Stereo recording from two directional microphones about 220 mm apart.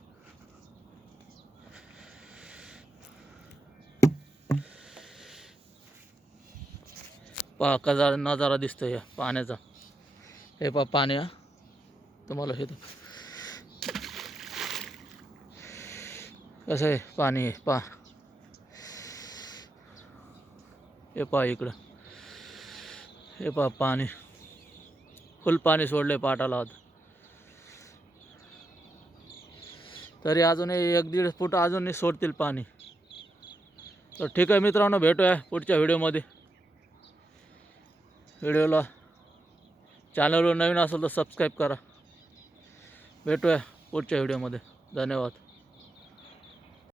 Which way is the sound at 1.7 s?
5° right (ahead or behind).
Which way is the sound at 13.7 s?
Centre (ahead or behind).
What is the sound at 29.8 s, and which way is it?
Speech, 25° left (ahead or behind).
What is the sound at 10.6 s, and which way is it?
Speech, 20° left (ahead or behind).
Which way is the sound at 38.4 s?
10° left (ahead or behind).